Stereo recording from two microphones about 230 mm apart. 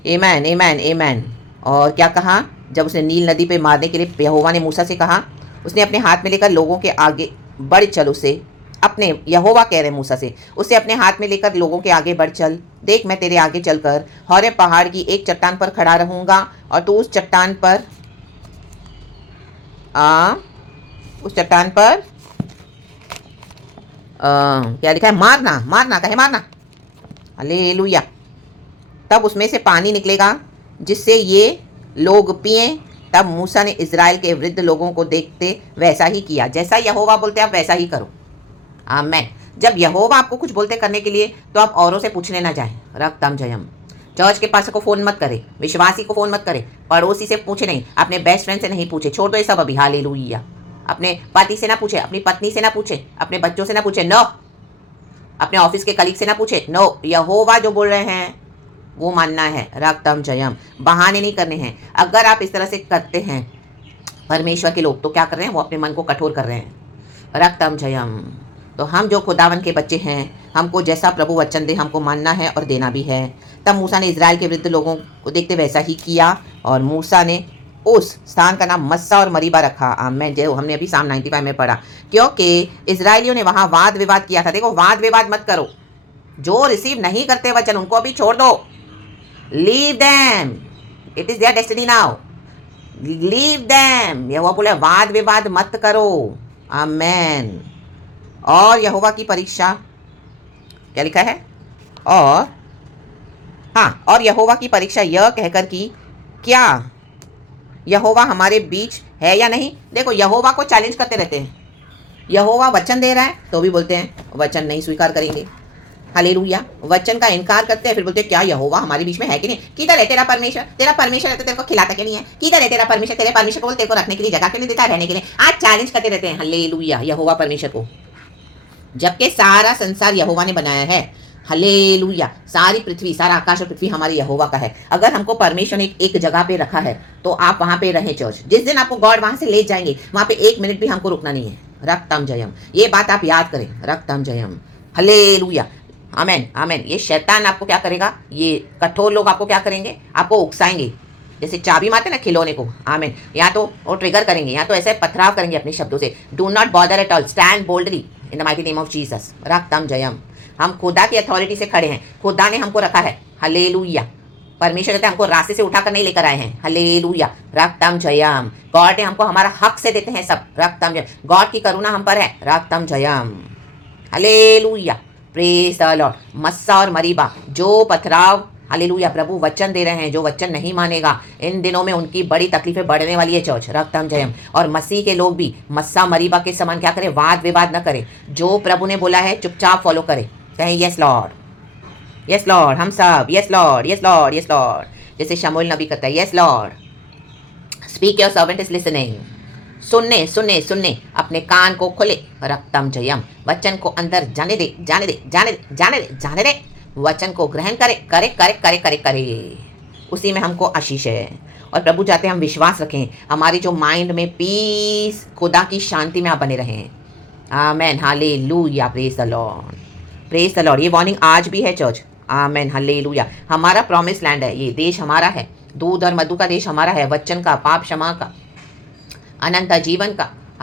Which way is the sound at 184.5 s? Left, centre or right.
Centre.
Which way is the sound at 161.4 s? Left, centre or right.
Centre.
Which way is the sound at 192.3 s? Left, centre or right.
Centre.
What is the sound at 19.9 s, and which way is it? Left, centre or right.
A woman's voice, centre.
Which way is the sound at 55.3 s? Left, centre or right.
Centre.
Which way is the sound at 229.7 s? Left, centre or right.
Centre.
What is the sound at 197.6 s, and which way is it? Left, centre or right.
A woman's voice, centre.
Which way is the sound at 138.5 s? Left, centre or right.
Centre.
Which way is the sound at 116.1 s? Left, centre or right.
Centre.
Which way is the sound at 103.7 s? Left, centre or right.
Centre.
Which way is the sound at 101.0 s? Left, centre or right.
Centre.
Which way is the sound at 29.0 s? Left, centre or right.
Centre.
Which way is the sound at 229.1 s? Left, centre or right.
Centre.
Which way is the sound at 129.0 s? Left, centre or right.
Left.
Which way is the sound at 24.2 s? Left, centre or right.
Centre.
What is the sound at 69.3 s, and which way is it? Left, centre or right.
Speech, centre.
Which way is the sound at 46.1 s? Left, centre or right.
Centre.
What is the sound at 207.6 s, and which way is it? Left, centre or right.
Speech, centre.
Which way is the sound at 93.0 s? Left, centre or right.
Centre.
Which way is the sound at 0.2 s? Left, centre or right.
Centre.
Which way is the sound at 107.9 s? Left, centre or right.
Centre.